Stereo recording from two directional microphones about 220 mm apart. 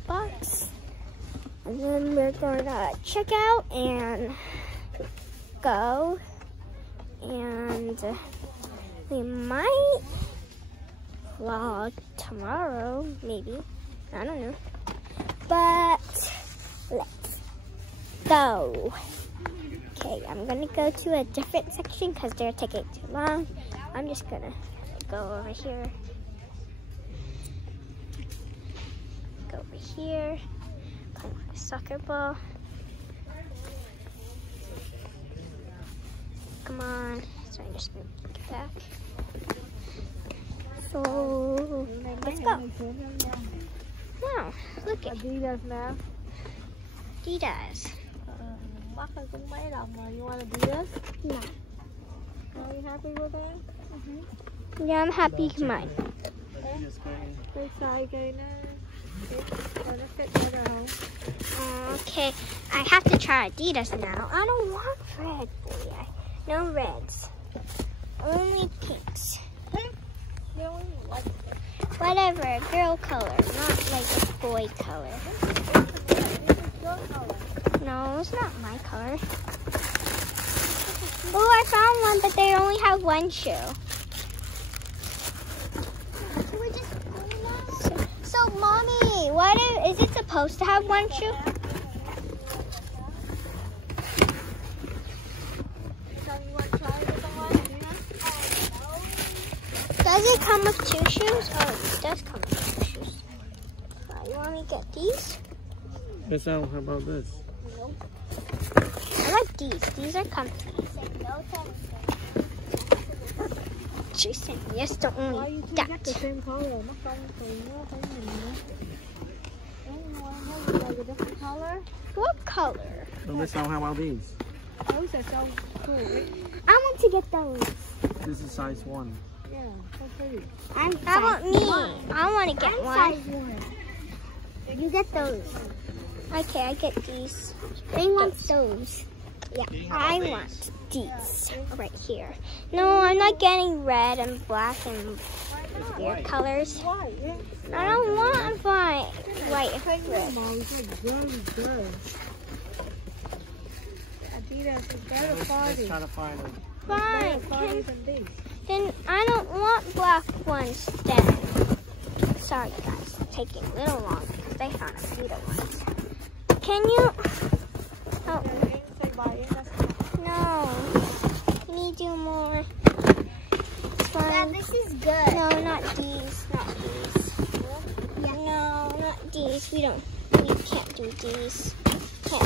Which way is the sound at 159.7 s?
5° left (ahead or behind).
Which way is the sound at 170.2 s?
15° right (ahead or behind).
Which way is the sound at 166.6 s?
5° left (ahead or behind).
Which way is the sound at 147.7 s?
5° right (ahead or behind).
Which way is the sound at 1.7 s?
10° right (ahead or behind).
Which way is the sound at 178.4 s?
25° right (ahead or behind).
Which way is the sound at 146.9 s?
20° left (ahead or behind).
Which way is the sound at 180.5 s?
25° right (ahead or behind).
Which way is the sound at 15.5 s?
10° right (ahead or behind).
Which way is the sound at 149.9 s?
40° right (ahead or behind).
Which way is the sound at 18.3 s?
Centre (ahead or behind).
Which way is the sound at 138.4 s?
5° right (ahead or behind).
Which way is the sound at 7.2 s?
10° right (ahead or behind).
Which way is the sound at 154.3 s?
45° right (ahead or behind).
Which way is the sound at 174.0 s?
15° right (ahead or behind).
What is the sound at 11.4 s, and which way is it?
Speech, 5° right (ahead or behind).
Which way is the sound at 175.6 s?
5° right (ahead or behind).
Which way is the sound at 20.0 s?
10° right (ahead or behind).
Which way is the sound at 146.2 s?
Centre (ahead or behind).